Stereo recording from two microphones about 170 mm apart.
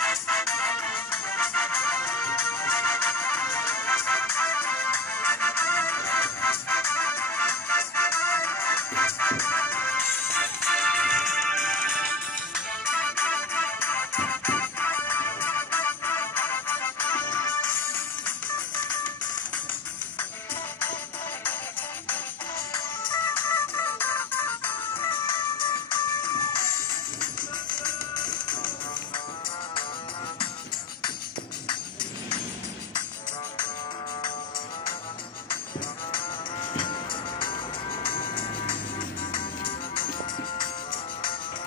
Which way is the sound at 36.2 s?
30° left (ahead or behind).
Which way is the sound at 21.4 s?
10° left (ahead or behind).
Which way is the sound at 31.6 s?
25° left (ahead or behind).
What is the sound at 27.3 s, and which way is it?
Music, 25° left (ahead or behind).